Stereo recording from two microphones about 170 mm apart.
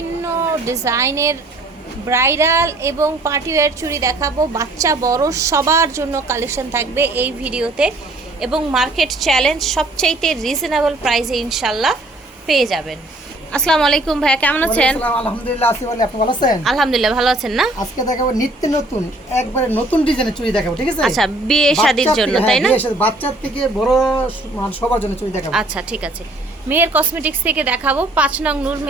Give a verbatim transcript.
বিভিন্ন ডিজাইনের ব্রাইডাল এবং পার্টিওয়্যার চুড়ি দেখাবো। বাচ্চা বড় সবার জন্য কালেকশন থাকবে এই ভিডিওতে এবং মার্কেট চ্যালেঞ্জ সবচাইতে রিজনেবল প্রাইসে ইনশাল্লাহ পেয়ে যাবেন। আসসালামু আলাইকুম ভাইয়া, কেমন আছেন? আলহামদুলিল্লাহ আছি ভালো, আপনি ভালো আছেন? আলহামদুলিল্লাহ ভালো আছেন না? আজকে দেখাবো নিত্য নতুন একবারে নতুন ডিজাইনের চুড়ি দেখাবো, ঠিক আছে? আচ্ছা, বিয়ে শাদীর জন্য তাই না? বিয়ে শাদী বাচ্চা থেকে বড় সবার জন্য চুড়ি দেখাবো। আচ্ছা ঠিক আছে, মেহের কসমেটিক্স থেকে দেখাবো। পাঁচ নং নূর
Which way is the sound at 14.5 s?
10° left (ahead or behind).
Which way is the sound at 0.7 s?
15° right (ahead or behind).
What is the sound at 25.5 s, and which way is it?
A woman's voice, 5° right (ahead or behind).